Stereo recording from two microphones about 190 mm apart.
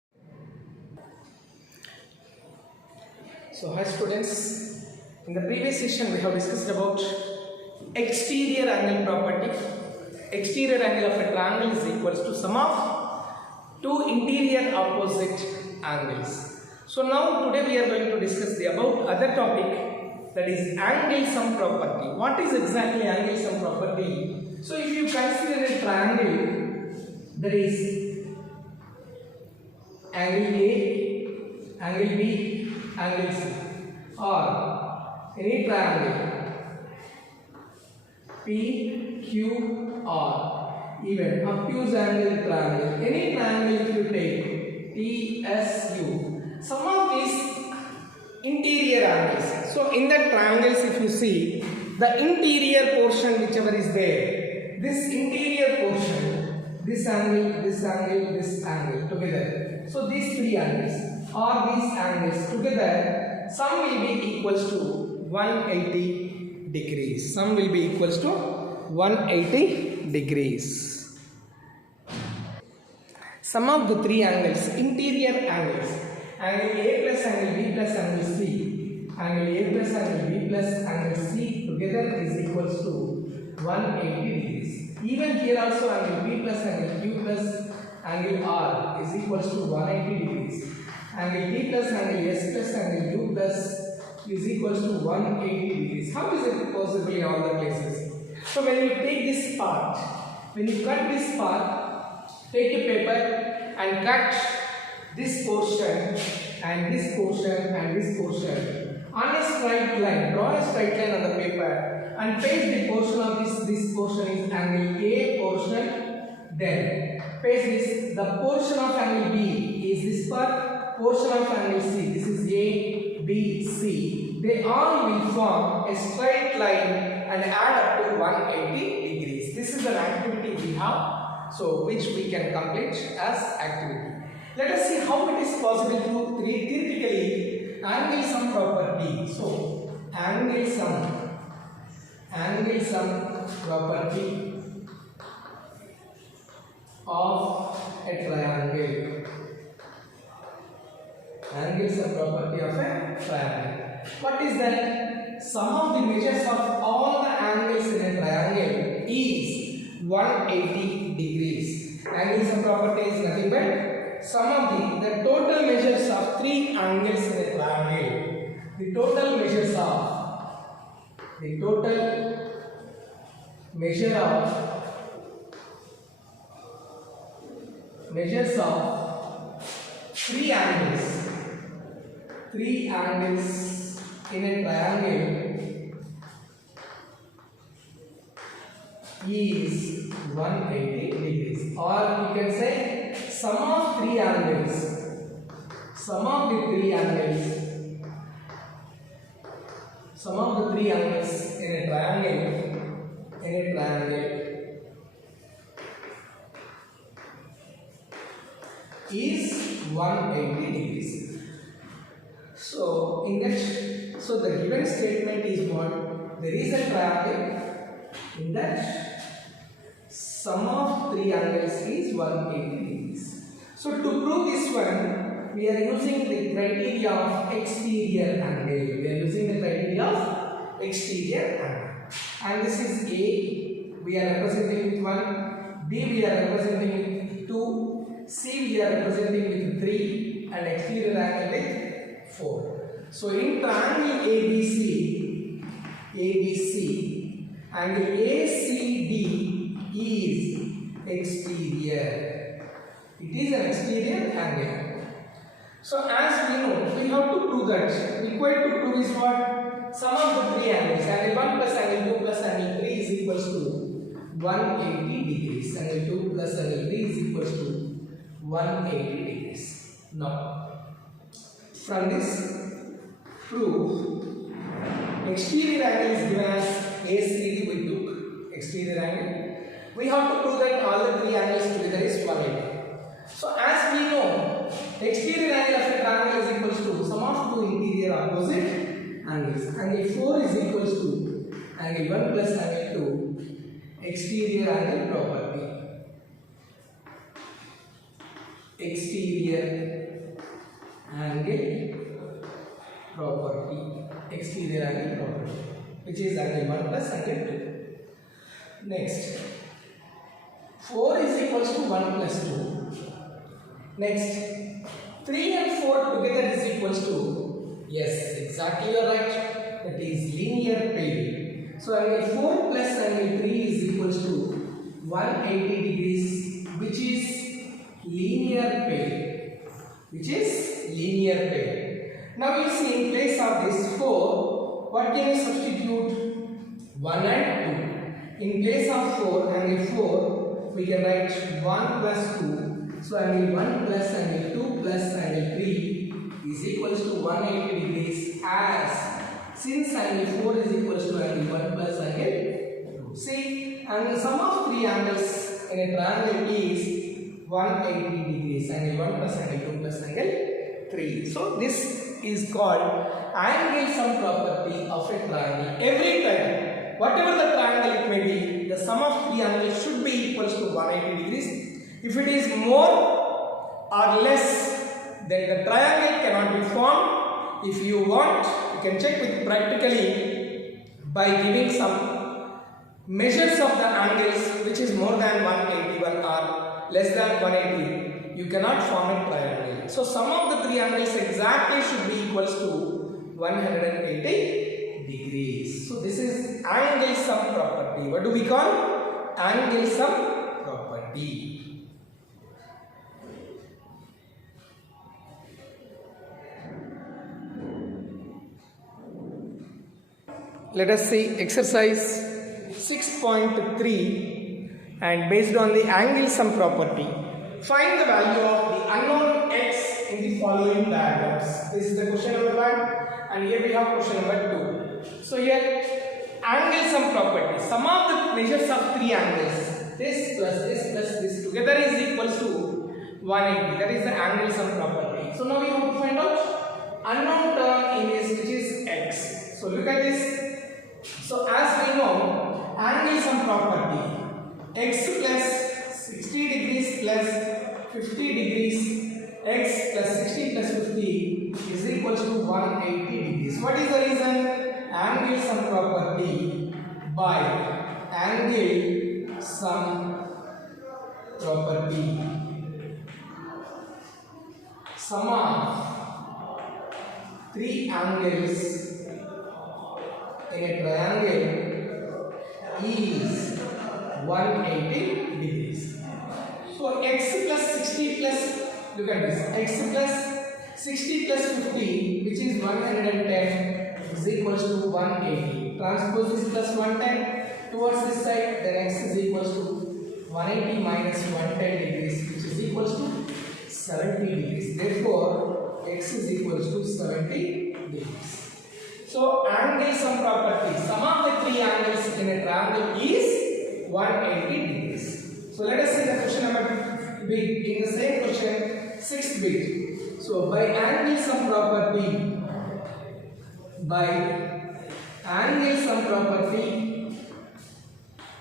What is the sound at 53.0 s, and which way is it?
A man's voice, 70° right (ahead or behind).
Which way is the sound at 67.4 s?
70° right (ahead or behind).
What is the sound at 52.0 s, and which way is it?
A woman's voice, 20° right (ahead or behind).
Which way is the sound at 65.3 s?
10° right (ahead or behind).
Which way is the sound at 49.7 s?
50° right (ahead or behind).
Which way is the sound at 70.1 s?
Centre (ahead or behind).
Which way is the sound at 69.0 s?
35° right (ahead or behind).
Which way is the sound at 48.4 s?
30° right (ahead or behind).